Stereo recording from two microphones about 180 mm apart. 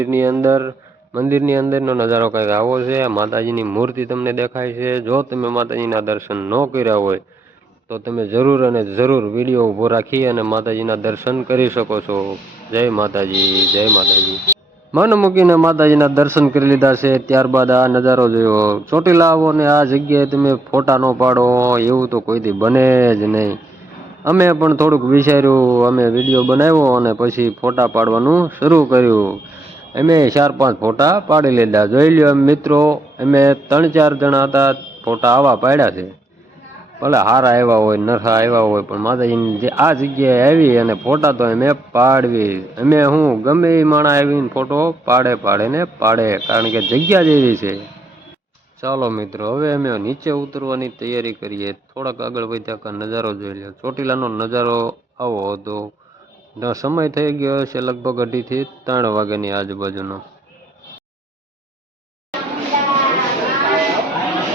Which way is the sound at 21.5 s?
15° right (ahead or behind).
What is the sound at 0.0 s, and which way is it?
A man's voice, 15° right (ahead or behind).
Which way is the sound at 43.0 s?
10° right (ahead or behind).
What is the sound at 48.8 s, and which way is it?
Speech, 15° right (ahead or behind).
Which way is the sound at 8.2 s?
15° right (ahead or behind).